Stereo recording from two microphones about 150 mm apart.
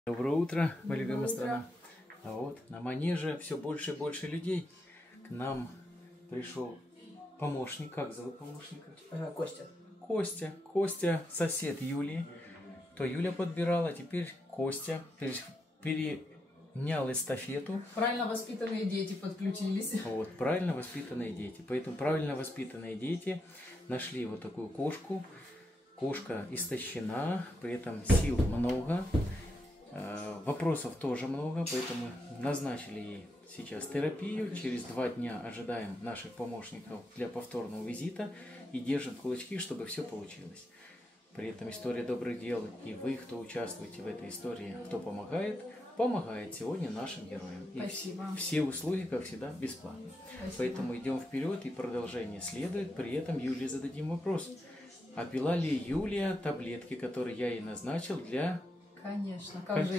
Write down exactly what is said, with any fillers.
Доброе утро, моя любимая страна. А вот на манеже все больше и больше людей. К нам пришел помощник. Как зовут помощника? Костя. Костя. Костя, сосед Юлии. То Юля подбирала, теперь Костя перенял эстафету. Правильно воспитанные дети подключились. Вот, правильно воспитанные дети. Поэтому правильно воспитанные дети нашли вот такую кошку. Кошка истощена, при этом сил много. Вопросов тоже много, поэтому назначили ей сейчас терапию. Через два дня ожидаем наших помощников для повторного визита и держим кулачки, чтобы все получилось. При этом история добрых дел, и вы, кто участвуете в этой истории, кто помогает, помогает сегодня нашим героям. И Спасибо. Все услуги, как всегда, бесплатны. Спасибо. Поэтому идем вперед, и продолжение следует. При этом Юлии зададим вопрос. А пила ли Юлия таблетки, которые я ей назначил для... Конечно, как же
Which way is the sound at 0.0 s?
5° left (ahead or behind).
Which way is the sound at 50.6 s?
10° left (ahead or behind).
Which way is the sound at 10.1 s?
10° left (ahead or behind).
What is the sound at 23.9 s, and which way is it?
Speech, 10° left (ahead or behind).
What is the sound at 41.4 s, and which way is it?
Speech, 5° left (ahead or behind).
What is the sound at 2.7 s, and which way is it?
Speech, 10° left (ahead or behind).